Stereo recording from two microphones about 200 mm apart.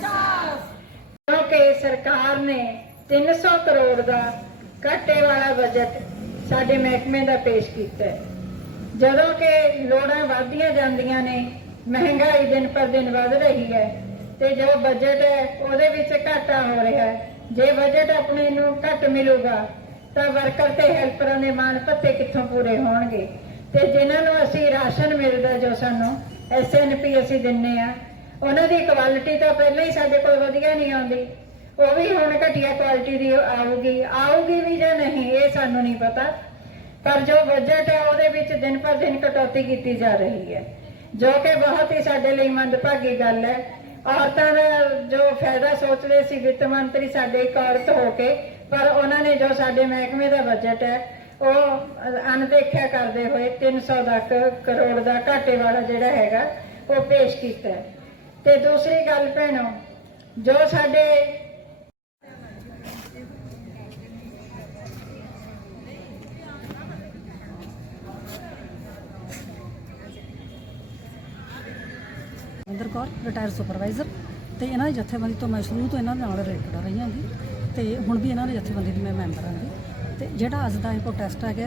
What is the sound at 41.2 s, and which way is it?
A man's voice, 55° right (ahead or behind).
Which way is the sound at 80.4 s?
Centre (ahead or behind).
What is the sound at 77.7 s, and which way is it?
Speech, centre (ahead or behind).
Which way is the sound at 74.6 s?
Centre (ahead or behind).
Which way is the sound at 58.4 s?
55° right (ahead or behind).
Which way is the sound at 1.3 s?
50° right (ahead or behind).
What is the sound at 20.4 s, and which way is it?
A woman's voice, 55° right (ahead or behind).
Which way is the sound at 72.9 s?
5° left (ahead or behind).